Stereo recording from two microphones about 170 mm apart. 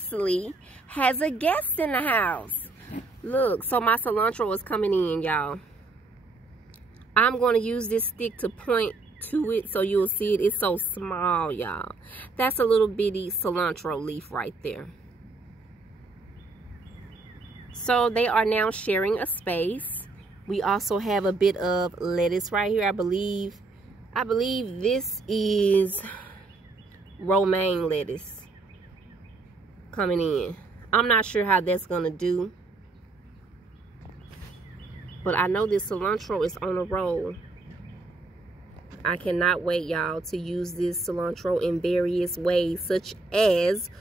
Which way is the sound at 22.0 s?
5° right (ahead or behind).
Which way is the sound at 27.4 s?
Centre (ahead or behind).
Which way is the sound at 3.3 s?
10° left (ahead or behind).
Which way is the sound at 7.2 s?
5° left (ahead or behind).